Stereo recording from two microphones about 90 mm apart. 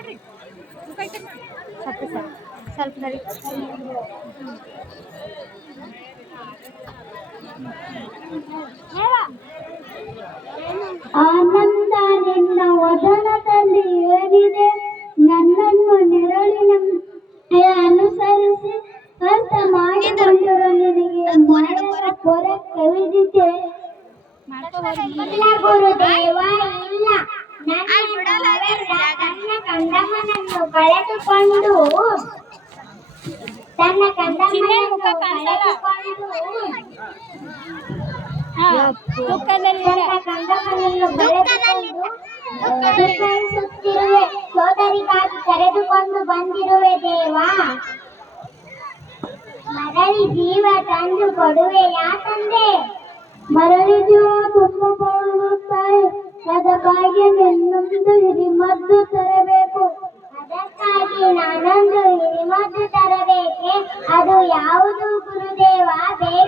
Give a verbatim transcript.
सबके साथ सेल्फ ಆನಂದ ನಿನ್ನ ವದನದಲ್ಲಿ ಏನಿದೆ ನನ್ನನ್ನು ನೆರಳಿನ ಅನುಸರಿಸಿ ಅರ್ಥ ಮಾಡಿಕೊಂಡರು ನಿನಗೆ ಮಾಡದ ಪೊರ ಕವಿದಿತೆ ಗುರುದೇವ ಇಲ್ಲ ತನ್ನ ಕಂದಮ್ಮನನ್ನು ಕಳೆದುಕೊಂಡು ತನ್ನ ಕಂದಮ್ಮನನ್ನು ಕಳೆದುಕೊಂಡು ಸೋದರಿಗಾಗಿ ಕರೆದುಕೊಂಡು ಬಂದಿರುವೆ ದೇವ ಮರಳಿ ಜೀವ ತಂದು ಕೊಡುವೆ ಯಾಕಂದ್ರೆ ಮರಳಿ ಜೀವ ತುಂಬ ಬಾಳುತ್ತಾರೆ ಅದಕ್ಕಾಗಿ ನಿನ್ನೊಂದು ಹಿರಿಮದ್ದು ತರಬೇಕು ಅದಕ್ಕಾಗಿ ನಾನೊಂದು ಹಿರಿಮದ್ದು ತರಬೇಕೆ ಅದು ಯಾವುದು ಗುರುದೇವ?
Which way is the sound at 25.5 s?
35° left (ahead or behind).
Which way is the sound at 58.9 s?
40° left (ahead or behind).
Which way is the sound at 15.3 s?
20° left (ahead or behind).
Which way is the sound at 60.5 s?
35° left (ahead or behind).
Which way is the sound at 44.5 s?
35° left (ahead or behind).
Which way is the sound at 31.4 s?
25° left (ahead or behind).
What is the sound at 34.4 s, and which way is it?
A child's voice, 80° left.